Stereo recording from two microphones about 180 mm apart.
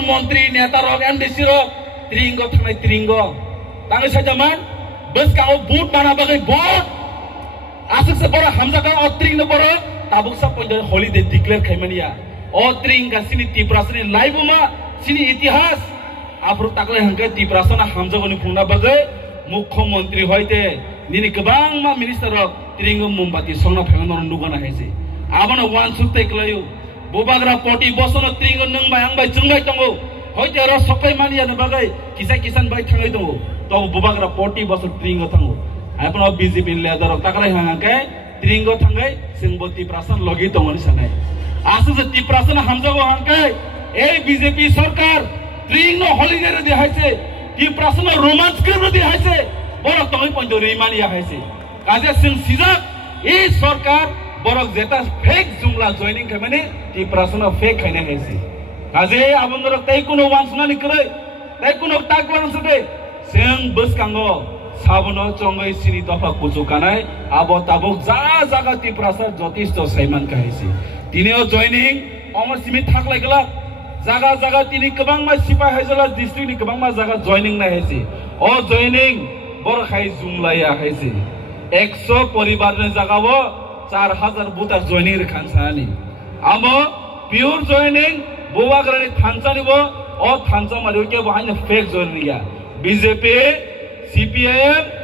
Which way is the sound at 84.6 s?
70° right (ahead or behind).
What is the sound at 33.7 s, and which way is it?
A man's voice, 40° right (ahead or behind).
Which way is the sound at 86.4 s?
50° right (ahead or behind).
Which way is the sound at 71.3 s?
65° right (ahead or behind).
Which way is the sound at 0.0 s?
60° right (ahead or behind).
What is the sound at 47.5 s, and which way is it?
A man's voice, 45° right (ahead or behind).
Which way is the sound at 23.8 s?
55° right (ahead or behind).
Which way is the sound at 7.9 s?
60° right (ahead or behind).